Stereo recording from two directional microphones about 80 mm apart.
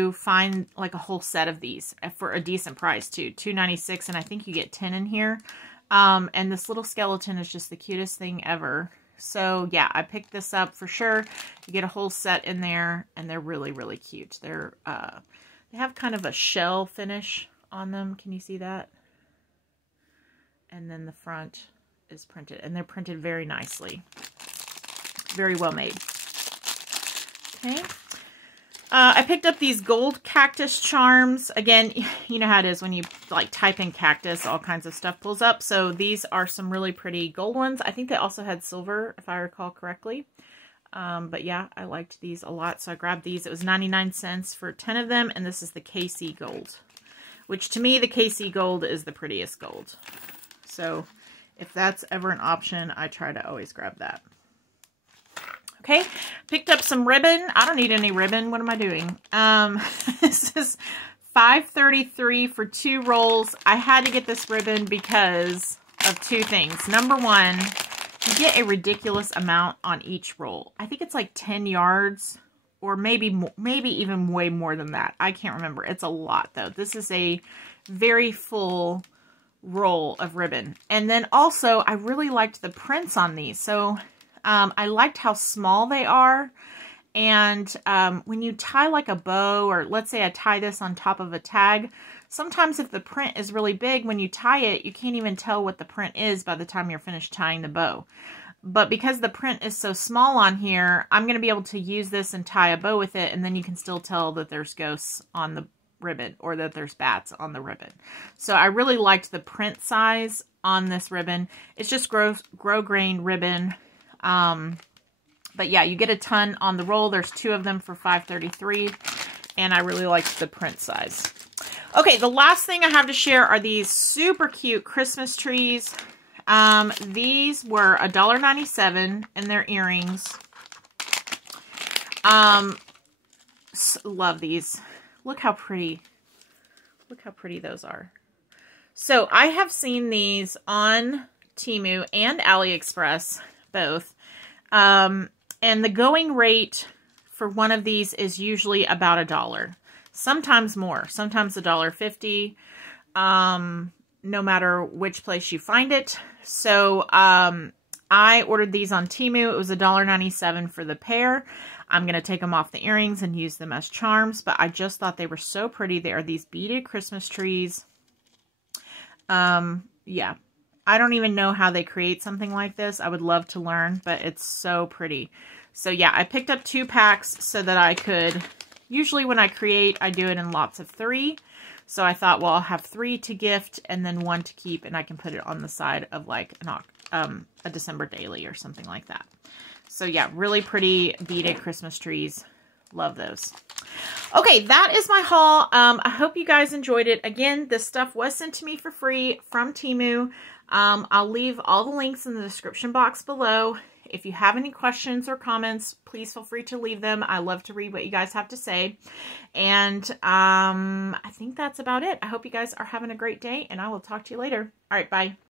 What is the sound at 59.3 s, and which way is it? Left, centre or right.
Speech, right.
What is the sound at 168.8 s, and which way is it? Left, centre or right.
Speech, right.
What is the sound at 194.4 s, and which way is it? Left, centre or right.
Speech, right.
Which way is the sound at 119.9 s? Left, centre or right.
Right.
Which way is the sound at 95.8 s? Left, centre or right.
Right.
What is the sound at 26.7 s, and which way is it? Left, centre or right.
Crumpling, centre.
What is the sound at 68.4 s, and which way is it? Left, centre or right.
Speech, right.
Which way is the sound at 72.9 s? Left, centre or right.
Right.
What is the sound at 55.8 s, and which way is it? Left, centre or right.
Speech, right.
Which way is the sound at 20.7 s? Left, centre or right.
Right.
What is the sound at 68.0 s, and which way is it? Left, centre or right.
Crumpling, centre.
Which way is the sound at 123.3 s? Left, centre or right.
Centre.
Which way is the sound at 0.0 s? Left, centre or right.
Right.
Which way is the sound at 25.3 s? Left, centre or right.
Right.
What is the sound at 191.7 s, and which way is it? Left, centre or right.
Speech, right.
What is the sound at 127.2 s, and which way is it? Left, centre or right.
Speech, right.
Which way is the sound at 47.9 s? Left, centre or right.
Right.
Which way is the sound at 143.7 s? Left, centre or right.
Right.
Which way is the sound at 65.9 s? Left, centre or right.
Centre.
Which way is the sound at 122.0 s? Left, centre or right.
Right.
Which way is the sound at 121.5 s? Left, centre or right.
Right.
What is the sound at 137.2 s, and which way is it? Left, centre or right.
A woman's voice, centre.